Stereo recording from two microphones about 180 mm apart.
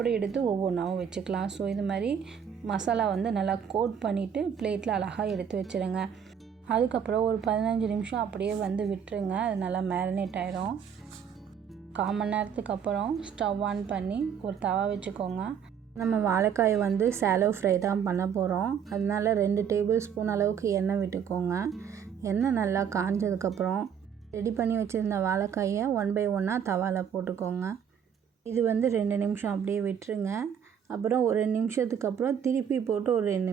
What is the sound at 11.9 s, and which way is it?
A woman's voice, 5° right (ahead or behind).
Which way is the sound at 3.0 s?
Centre (ahead or behind).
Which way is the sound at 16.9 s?
15° right (ahead or behind).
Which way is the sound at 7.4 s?
5° right (ahead or behind).